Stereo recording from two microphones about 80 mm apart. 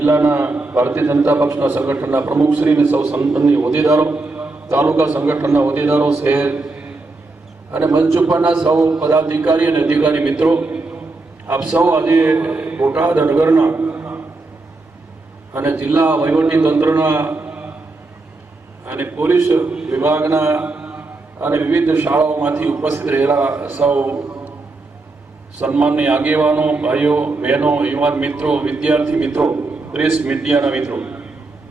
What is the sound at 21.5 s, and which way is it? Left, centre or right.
A man's voice, right.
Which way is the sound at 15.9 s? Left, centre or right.
Right.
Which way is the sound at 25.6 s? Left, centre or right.
Centre.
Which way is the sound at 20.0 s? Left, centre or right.
Right.